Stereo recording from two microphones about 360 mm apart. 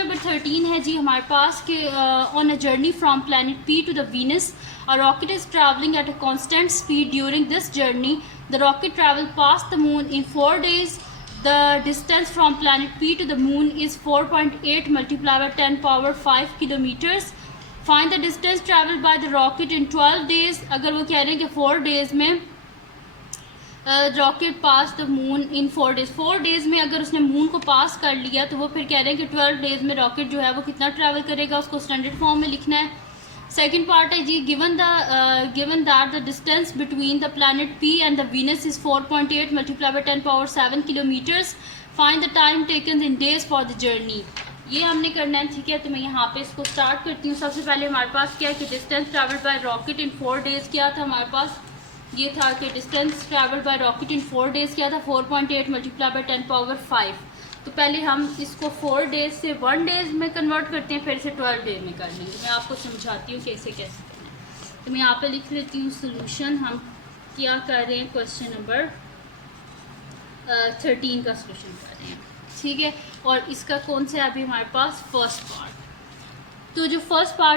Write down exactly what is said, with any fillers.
Number thirteen है जी हमारे पास कि on a journey from planet P to the Venus a rocket is travelling at a constant speed during this journey the rocket travel pass the moon in four days the distance from planet P to the moon is four point eight multiply by ten power five kilometres. Find the distance travel by the rocket in twelve days. अगर वो कह रहे हैं कि four days में rocket pass the moon in four days, four days में अगर उसने मून को पास कर लिया तो वो फिर कह रहे हैं कि ट्वेल्व डेज़ में रॉकेट जो है वो कितना ट्रैवल करेगा, उसको स्टैंडर्ड फॉर्म में लिखना है। सेकंड पार्ट है जी given the given that the distance between the planet P and the Venus is four point eight multiply by ten power seven kilometres. Find the time taken in days for the journey. ये हमने करना है, ठीक है। तो मैं यहाँ पे इसको स्टार्ट करती हूँ। सबसे पहले हमारे पास क्या है कि distance travel by rocket in four days क्या था हमारे पास, ये था कि distance travel by rocket in four days क्या था four point eight multiply by ten power five. तो पहले हम इसको फोर डेज़ से वन डेज़ में कन्वर्ट करते हैं, फिर इसे ट्वेल्व डेज में कर लेंगे। मैं आपको समझाती हूँ कैसे कैसे करना है। तो मैं यहाँ पे लिख लेती हूँ सोल्यूशन। हम क्या कर रहे हैं, क्वेश्चन नंबर थर्टीन का सोल्यूशन कर रहे हैं, ठीक है। और इसका कौन सा है अभी हमारे पास फर्स्ट पार्ट। तो जो फर्स्ट पार्ट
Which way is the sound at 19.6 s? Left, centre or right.
Centre.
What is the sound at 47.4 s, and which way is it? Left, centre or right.
A woman's voice, centre.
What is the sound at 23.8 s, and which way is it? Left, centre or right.
A woman's voice, centre.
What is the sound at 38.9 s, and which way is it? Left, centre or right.
A woman's voice, centre.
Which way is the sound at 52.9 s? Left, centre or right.
Centre.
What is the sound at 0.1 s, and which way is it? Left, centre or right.
A woman's voice, centre.